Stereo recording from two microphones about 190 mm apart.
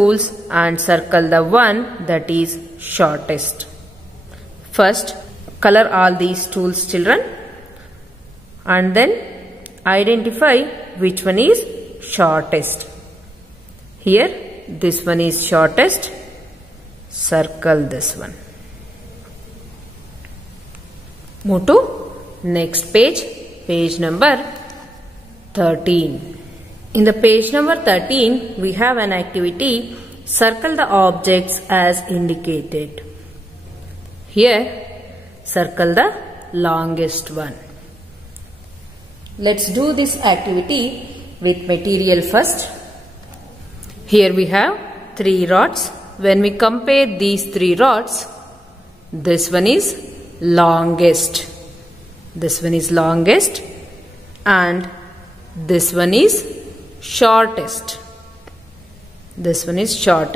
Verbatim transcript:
poles and circle the one that is shortest. First, color all these tools, children, and then identify which one is shortest. Here, this one is shortest. Circle this one. Move to next page, page number thirteen. In the page number thirteen, we have an activity, circle the objects as indicated. Here, circle the longest one. Let's do this activity with material first. Here we have three rods. When we compare these three rods, this one is longest. This one is longest and this one is shortest. This one is shortest.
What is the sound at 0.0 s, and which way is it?
A woman's voice, 5° right (ahead or behind).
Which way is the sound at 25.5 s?
5° right (ahead or behind).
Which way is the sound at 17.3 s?
5° right (ahead or behind).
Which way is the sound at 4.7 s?
Centre (ahead or behind).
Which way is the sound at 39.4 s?
20° right (ahead or behind).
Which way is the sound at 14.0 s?
10° right (ahead or behind).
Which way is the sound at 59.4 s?
Centre (ahead or behind).